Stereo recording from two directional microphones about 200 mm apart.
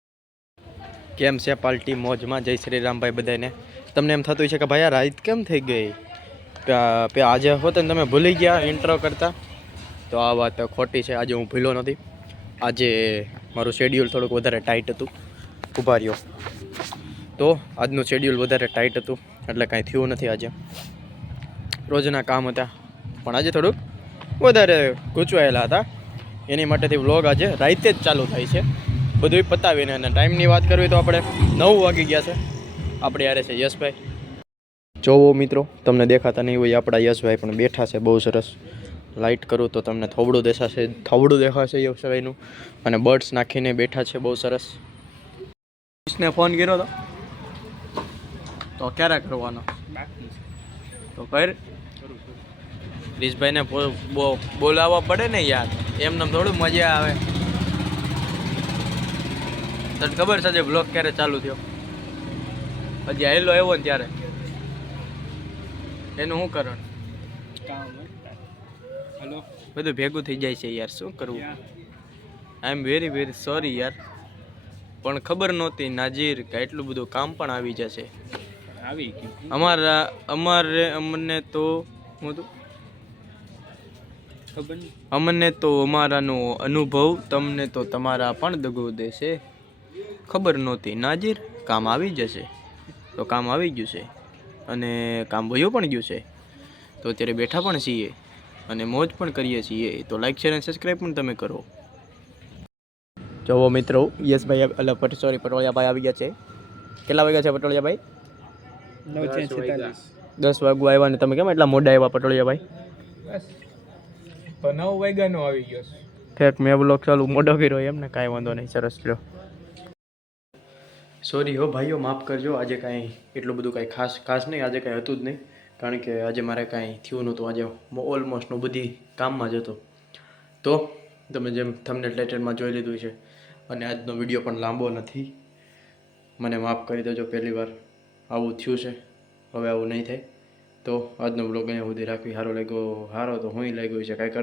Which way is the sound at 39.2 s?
5° right (ahead or behind).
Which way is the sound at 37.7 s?
10° left (ahead or behind).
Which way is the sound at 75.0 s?
5° right (ahead or behind).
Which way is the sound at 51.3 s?
10° right (ahead or behind).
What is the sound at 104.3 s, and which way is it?
Speech, 20° right (ahead or behind).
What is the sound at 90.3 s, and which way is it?
Speech, 10° right (ahead or behind).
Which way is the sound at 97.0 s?
Centre (ahead or behind).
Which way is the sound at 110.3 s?
15° right (ahead or behind).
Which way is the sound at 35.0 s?
15° right (ahead or behind).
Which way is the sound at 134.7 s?
15° right (ahead or behind).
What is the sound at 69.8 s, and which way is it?
Speech, 5° right (ahead or behind).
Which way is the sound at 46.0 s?
15° right (ahead or behind).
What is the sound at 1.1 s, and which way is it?
Speech, 5° right (ahead or behind).